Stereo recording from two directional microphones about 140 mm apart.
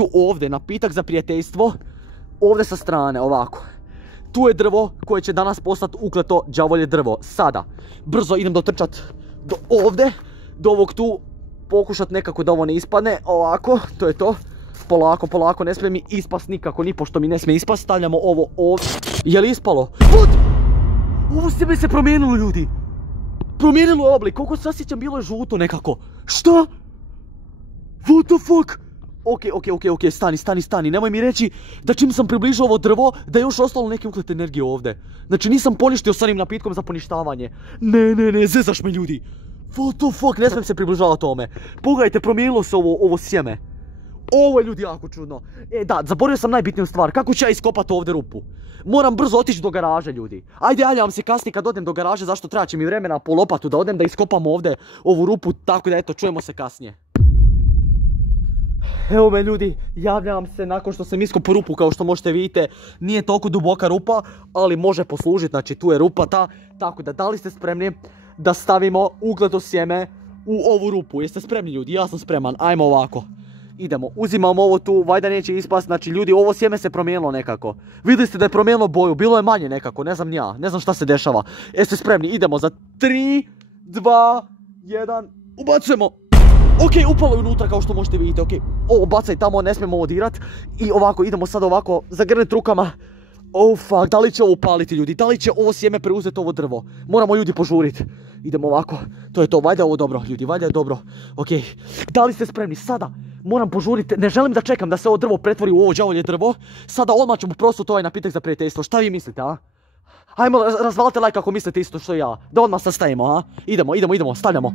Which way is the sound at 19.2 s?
35° right (ahead or behind).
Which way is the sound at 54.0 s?
50° right (ahead or behind).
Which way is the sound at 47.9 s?
35° right (ahead or behind).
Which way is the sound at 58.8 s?
30° right (ahead or behind).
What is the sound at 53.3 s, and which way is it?
Speech, 45° right (ahead or behind).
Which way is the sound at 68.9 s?
20° right (ahead or behind).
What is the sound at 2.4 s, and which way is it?
Speech, 25° right (ahead or behind).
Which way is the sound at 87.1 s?
40° right (ahead or behind).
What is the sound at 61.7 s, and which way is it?
Speech, 30° right (ahead or behind).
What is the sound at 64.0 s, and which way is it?
Speech, 15° right (ahead or behind).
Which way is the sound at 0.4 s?
45° right (ahead or behind).